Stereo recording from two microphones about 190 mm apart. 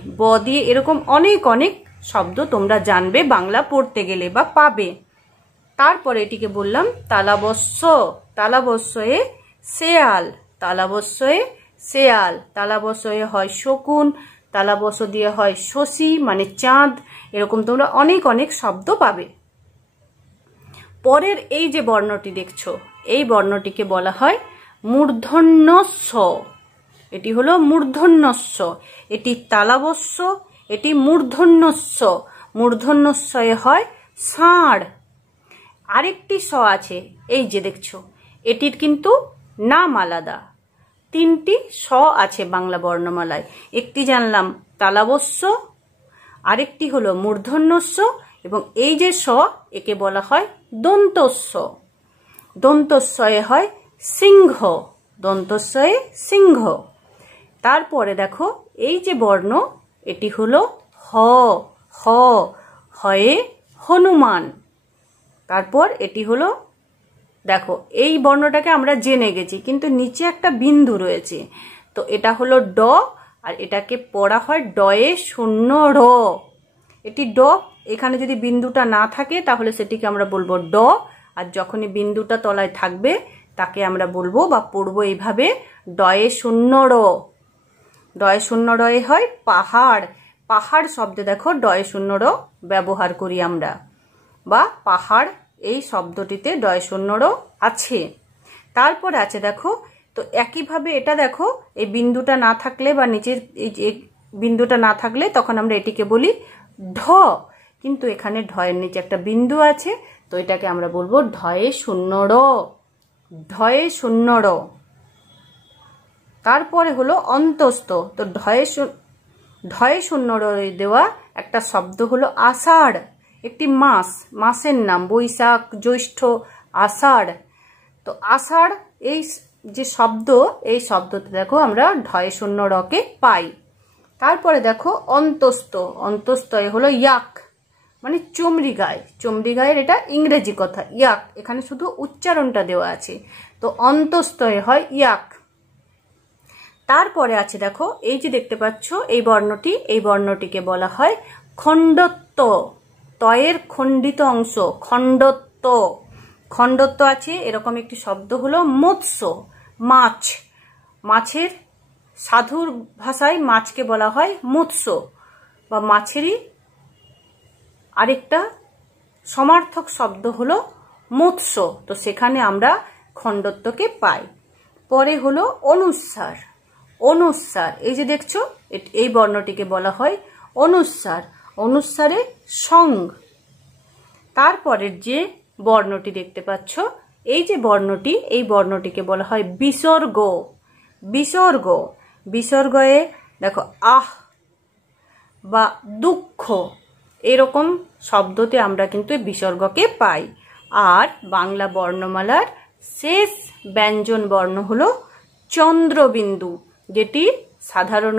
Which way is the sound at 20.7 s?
10° left (ahead or behind).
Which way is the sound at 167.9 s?
10° left (ahead or behind).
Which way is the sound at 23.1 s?
10° left (ahead or behind).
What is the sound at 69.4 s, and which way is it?
A woman's voice, 15° left (ahead or behind).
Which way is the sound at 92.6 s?
15° left (ahead or behind).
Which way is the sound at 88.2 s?
15° left (ahead or behind).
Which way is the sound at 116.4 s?
15° left (ahead or behind).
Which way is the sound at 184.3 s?
15° left (ahead or behind).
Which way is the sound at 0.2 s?
10° left (ahead or behind).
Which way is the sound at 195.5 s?
15° left (ahead or behind).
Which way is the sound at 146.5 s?
15° left (ahead or behind).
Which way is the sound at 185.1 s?
5° left (ahead or behind).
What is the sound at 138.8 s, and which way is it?
A woman's voice, 15° left (ahead or behind).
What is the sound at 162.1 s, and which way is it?
A woman's voice, 10° left (ahead or behind).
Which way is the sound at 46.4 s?
10° left (ahead or behind).